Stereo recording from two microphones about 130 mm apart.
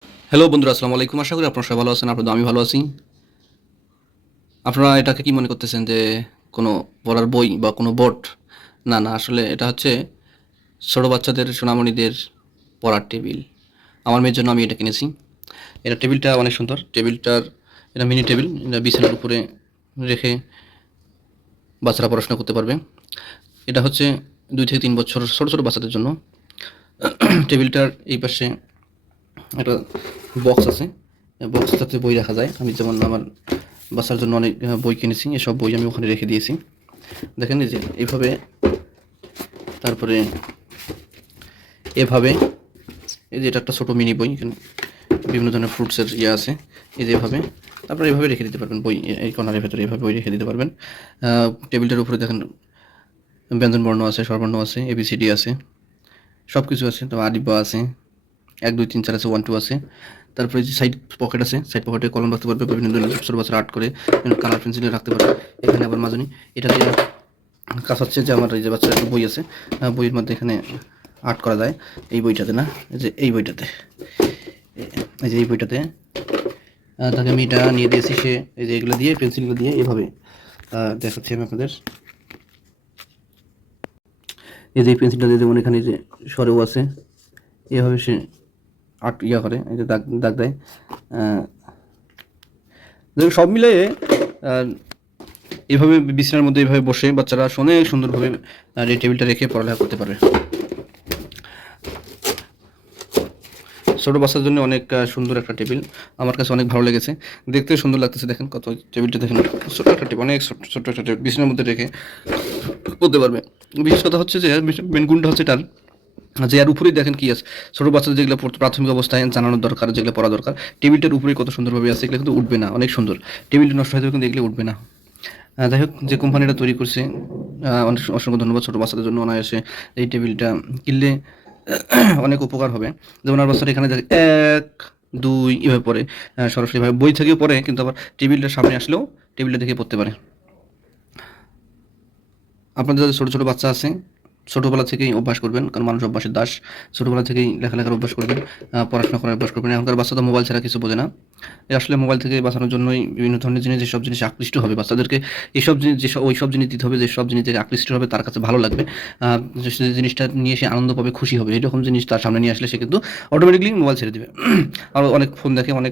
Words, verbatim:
Hello বন্ধুরা, আসসালামু আলাইকুম। আশা করি আপনারা সবাই ভালো আছেন। আপনাদের আমি ভালো আছি। আপনারা এটাকে কি মনে করতেছেন যে কোনো পড়ার বই বা কোনো বোর্ড? না না, আসলে এটা হচ্ছে ছোটো বাচ্চাদের, সোনামণিদের পড়ার টেবিল। আমার মেয়ের জন্য আমি এটা কিনেছি। এটা টেবিলটা অনেক সুন্দর। টেবিলটার এটা মিনি টেবিল, এটা বিছানার উপরে রেখে বাচ্চারা পড়াশোনা করতে পারবে। এটা হচ্ছে দুই থেকে তিন বছর ছোটো ছোটো বাচ্চাদের জন্য। টেবিলটার এই পাশে একটা বক্স আছে, বক্সটাতে বই রাখা যায়। আমি যেমন আমার বাচ্চার জন্য অনেক বই কিনেছি, এসব বই আমি ওখানে রেখে দিয়েছি। দেখেন এই যে এইভাবে, তারপরে এভাবে, এই যে এটা একটা ছোটো মিনি বই, এখানে বিভিন্ন ধরনের ফ্রুটসের ইয়ে আছে। এই যে এভাবে আপনারা এইভাবে রেখে দিতে পারবেন বই, এই কর্নারের ভেতরে এইভাবে বই রেখে দিতে পারবেন। টেবিলটার উপরে দেখেন ব্যঞ্জনবর্ণ আছে, স্বরবর্ণ আছে, এবিসিডি আছে, সব কিছু আছে। তো আলিবা আছে, এক দুই তিন চার আছে, ওয়ান টু আছে। তারপরে যে সাইড পকেট আছে, সাইড পকেটে কলম রাখতে পারবে, বিভিন্ন ধরনের ছোটো বাচ্চারা আর্ট করে কালার পেন্সিলে রাখতে পারবে। এখানে আবার মাজনি এটা দিয়ে কাজ হচ্ছে যে আমার এই যে বাচ্চার একটা বই আছে, বইয়ের মধ্যে এখানে আর্ট করা যায়। এই বইটাতে না, এই যে এই বইটাতে, এই যে এই বইটাতে তাকে আমি এটা নিয়ে দিয়েছি। সে এই যে এগুলো দিয়ে, পেন্সিলগুলো দিয়ে এভাবে দেখাচ্ছি আমি আপনাদের। এই যে এই পেন্সিলটা দিয়ে যেমন এখানে যে সরেও আছে, এভাবে সে আর্ট ইয়া করে, এই যে দাগ দাগ দেয়। সব মিলিয়ে এইভাবে বিছানার মধ্যে এইভাবে বসে বাচ্চারা অনেক সুন্দরভাবে এই টেবিলটা রেখে পড়ালেখা করতে পারবে। ছোটো বাচ্চার জন্য অনেক সুন্দর একটা টেবিল, আমার কাছে অনেক ভালো লেগেছে, দেখতে সুন্দর লাগতেছে। দেখেন কত টেবিলটা, দেখেন ছোটো একটা টেবিল, অনেক ছোটো ছোটো একটা টেবিল বিছানার মধ্যে রেখে পড়তে পারবে। বিশেষ কথা হচ্ছে যে মেন গুণটা হচ্ছে এটার যে আর উপরেই দেখেন কি আছে, ছোটো বাচ্চাদের যেগুলো প্রাথমিক অবস্থায় জানানোর দরকার, যেগুলো পড়া দরকার, টেবিলটার উপরেই কত সুন্দরভাবে আছে। এগুলো কিন্তু উঠবে না, অনেক সুন্দর। টেবিলটা নষ্ট হয়ে যাবে কিন্তু এগুলো উঠবে না। যাই হোক, যে কোম্পানিটা তৈরি করছে অনেক অসংখ্য ধন্যবাদ। ছোটো বাচ্চাদের জন্য অনায়াসে এই টেবিলটা কিনলে অনেক উপকার হবে। যেমন আর বাচ্চারা এখানে দেখে এক দুই এভাবে পড়ে, সরাসরিভাবে বই থেকেও পড়ে, কিন্তু আবার টেবিলটার সামনে আসলেও টেবিলটা দেখে পড়তে পারে। আপনাদের যাদের ছোটো ছোটো বাচ্চা আছে, ছোটোবেলা থেকেই অভ্যাস করবেন, কারণ মানুষ অভ্যাসের দাস। ছোটোবেলা থেকেই লেখালেখার অভ্যাস করবেন, পড়াশোনা করার অভ্যাস করবেন। এখনকার বাচ্চা তো মোবাইল ছাড়া কিছু বোঝে না। আসলে মোবাইল থেকে বাঁচানোর জন্যই বিভিন্ন ধরনের জিনিস, যেসব জিনিস আকৃষ্ট হবে বাচ্চাদেরকে, এইসব জিনিস যেসব ওই সব জিনিস দিতে হবে, যেসব জিনিস থেকে আকৃষ্ট হবে, তার কাছে ভালো লাগবে, যে জিনিসটা নিয়ে সে আনন্দ পাবে, খুশি হবে, এরকম জিনিস তার সামনে নিয়ে আসলে সে কিন্তু অটোমেটিকলি মোবাইল ছেড়ে দেবে। আর অনেক ফোন দেখে, অনেক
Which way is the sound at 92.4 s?
10° right (ahead or behind).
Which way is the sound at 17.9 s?
5° left (ahead or behind).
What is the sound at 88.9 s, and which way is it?
Speech, 5° right (ahead or behind).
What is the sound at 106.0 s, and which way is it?
A man's voice, centre (ahead or behind).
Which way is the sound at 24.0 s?
Centre (ahead or behind).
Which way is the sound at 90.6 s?
30° right (ahead or behind).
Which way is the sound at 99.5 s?
10° right (ahead or behind).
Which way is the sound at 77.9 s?
25° left (ahead or behind).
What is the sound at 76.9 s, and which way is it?
Speech, 40° left (ahead or behind).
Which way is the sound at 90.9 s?
15° right (ahead or behind).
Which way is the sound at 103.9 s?
10° left (ahead or behind).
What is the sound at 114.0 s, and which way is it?
A man's voice, 10° left (ahead or behind).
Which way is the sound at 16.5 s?
15° left (ahead or behind).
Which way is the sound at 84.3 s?
Centre (ahead or behind).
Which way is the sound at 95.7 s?
Centre (ahead or behind).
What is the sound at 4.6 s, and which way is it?
Speech, 5° right (ahead or behind).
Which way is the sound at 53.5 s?
5° right (ahead or behind).